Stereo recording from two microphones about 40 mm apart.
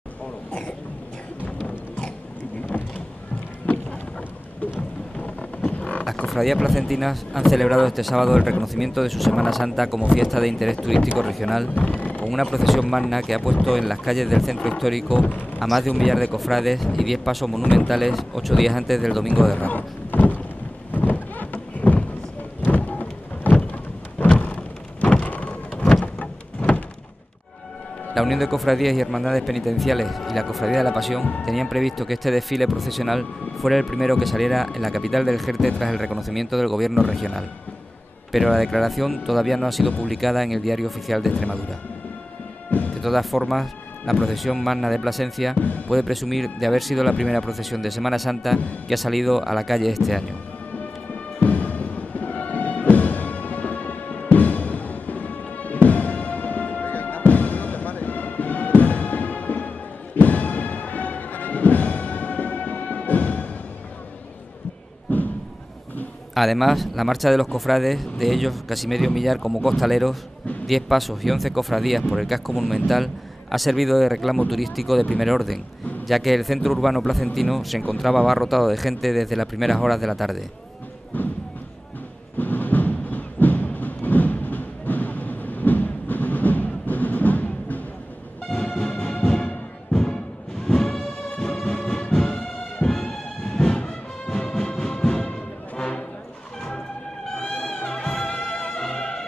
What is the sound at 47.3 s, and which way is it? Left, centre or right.
Speech, centre.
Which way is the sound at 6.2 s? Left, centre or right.
Centre.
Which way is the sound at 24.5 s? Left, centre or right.
Left.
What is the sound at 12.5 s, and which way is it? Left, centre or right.
Speech, centre.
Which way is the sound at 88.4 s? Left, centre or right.
Left.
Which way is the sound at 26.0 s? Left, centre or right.
Left.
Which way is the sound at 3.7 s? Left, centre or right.
Left.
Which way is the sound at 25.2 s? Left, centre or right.
Left.